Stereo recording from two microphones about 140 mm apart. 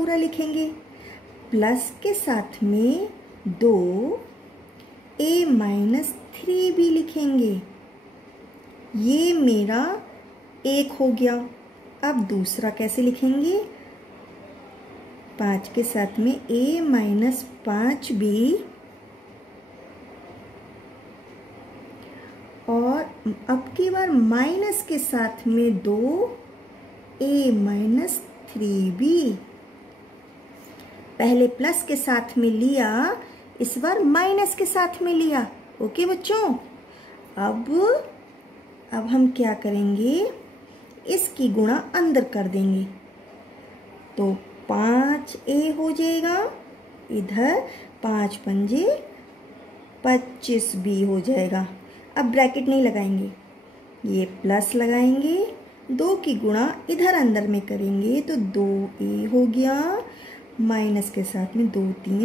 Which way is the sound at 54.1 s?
35° left (ahead or behind).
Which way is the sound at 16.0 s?
35° left (ahead or behind).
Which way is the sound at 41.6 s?
35° left (ahead or behind).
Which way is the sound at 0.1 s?
40° left (ahead or behind).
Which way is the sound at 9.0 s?
40° left (ahead or behind).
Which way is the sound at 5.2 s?
35° left (ahead or behind).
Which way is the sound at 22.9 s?
30° left (ahead or behind).